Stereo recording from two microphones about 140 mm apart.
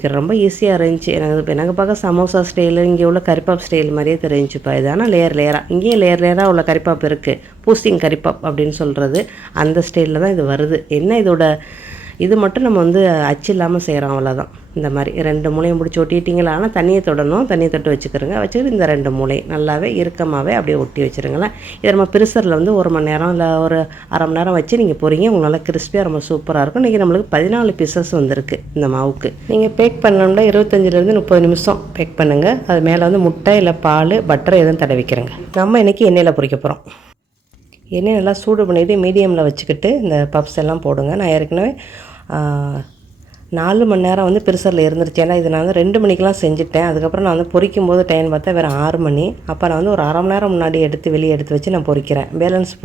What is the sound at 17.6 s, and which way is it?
Speech, 15° right (ahead or behind).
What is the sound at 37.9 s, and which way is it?
Speech, 20° right (ahead or behind).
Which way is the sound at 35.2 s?
20° right (ahead or behind).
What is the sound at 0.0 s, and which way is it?
Speech, 15° right (ahead or behind).